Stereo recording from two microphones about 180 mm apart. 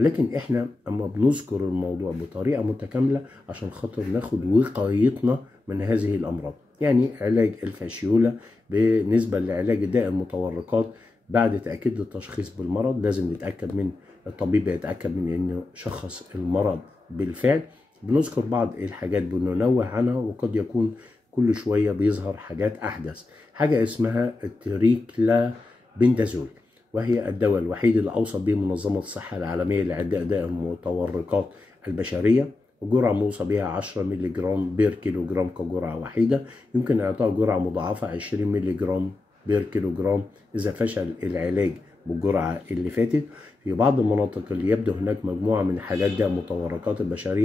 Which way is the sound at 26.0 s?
5° right (ahead or behind).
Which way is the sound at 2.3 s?
10° right (ahead or behind).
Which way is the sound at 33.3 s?
10° right (ahead or behind).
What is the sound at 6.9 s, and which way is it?
Speech, 20° right (ahead or behind).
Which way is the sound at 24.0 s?
20° right (ahead or behind).